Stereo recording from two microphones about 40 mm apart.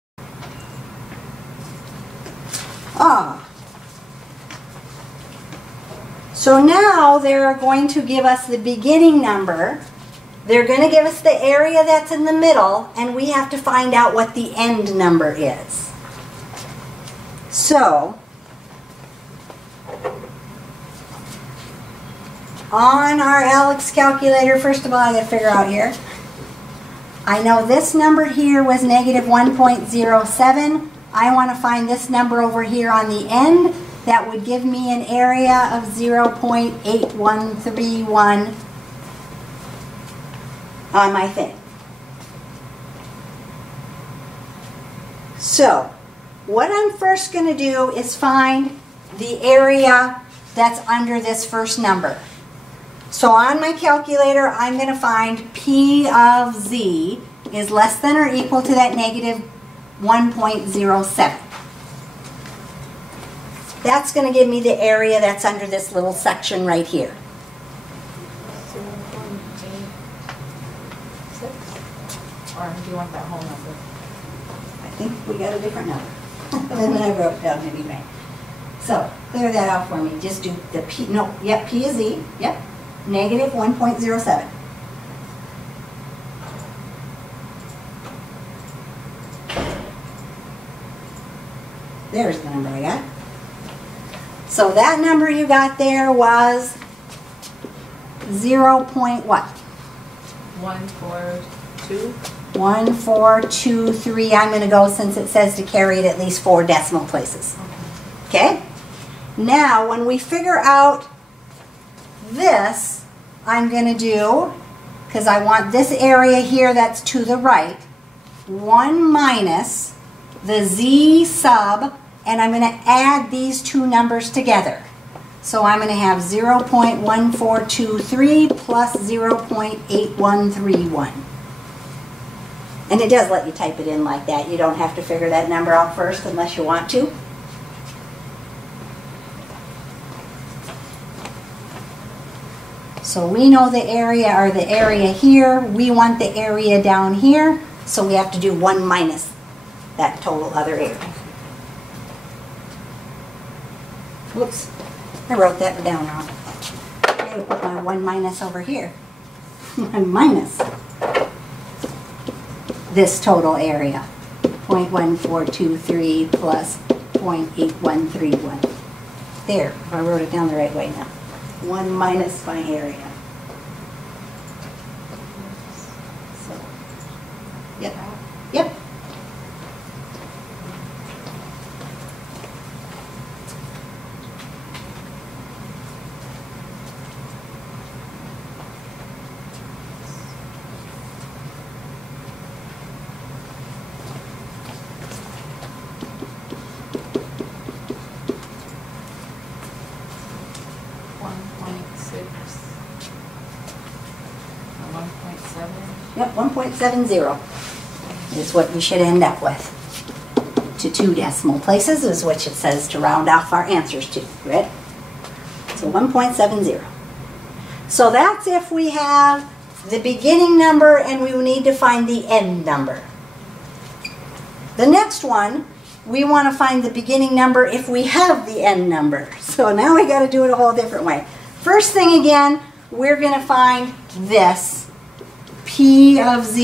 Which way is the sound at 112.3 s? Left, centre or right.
Centre.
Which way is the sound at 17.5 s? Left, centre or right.
Centre.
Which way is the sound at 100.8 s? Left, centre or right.
Centre.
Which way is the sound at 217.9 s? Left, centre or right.
Centre.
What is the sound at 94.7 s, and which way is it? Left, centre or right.
Speech, centre.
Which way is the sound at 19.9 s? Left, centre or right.
Centre.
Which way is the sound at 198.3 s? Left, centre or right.
Centre.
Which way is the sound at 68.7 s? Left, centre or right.
Centre.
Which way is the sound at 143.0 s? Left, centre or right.
Centre.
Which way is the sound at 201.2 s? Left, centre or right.
Centre.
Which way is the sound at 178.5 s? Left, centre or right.
Centre.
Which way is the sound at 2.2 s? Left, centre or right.
Centre.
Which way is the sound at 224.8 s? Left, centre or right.
Centre.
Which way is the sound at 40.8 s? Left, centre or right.
Centre.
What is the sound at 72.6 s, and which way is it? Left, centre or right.
A woman's voice, centre.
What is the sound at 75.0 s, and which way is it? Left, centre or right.
A woman's voice, centre.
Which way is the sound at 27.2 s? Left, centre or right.
Centre.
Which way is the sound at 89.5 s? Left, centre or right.
Centre.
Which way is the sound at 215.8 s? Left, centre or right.
Centre.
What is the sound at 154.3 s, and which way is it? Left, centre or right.
Speech, centre.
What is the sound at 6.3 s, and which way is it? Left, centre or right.
A woman's voice, centre.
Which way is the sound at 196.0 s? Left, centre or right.
Centre.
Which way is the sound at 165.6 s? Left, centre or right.
Centre.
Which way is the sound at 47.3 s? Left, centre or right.
Centre.